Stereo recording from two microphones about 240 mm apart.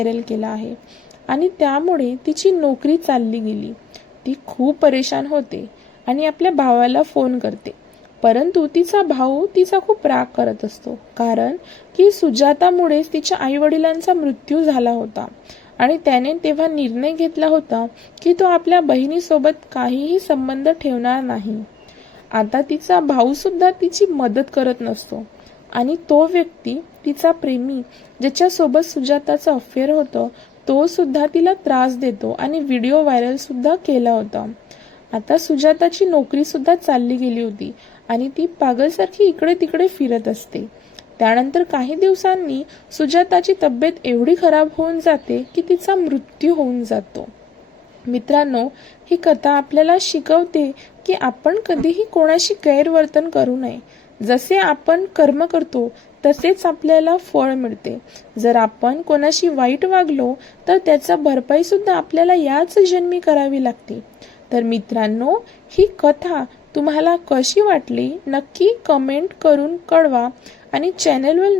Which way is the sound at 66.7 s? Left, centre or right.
Centre.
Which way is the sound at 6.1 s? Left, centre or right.
Centre.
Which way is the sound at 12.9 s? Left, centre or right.
Centre.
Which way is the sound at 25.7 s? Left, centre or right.
Centre.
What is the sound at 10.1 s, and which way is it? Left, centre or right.
A woman's voice, centre.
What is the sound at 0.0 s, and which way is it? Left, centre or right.
A woman's voice, centre.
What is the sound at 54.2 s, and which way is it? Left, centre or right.
A woman's voice, centre.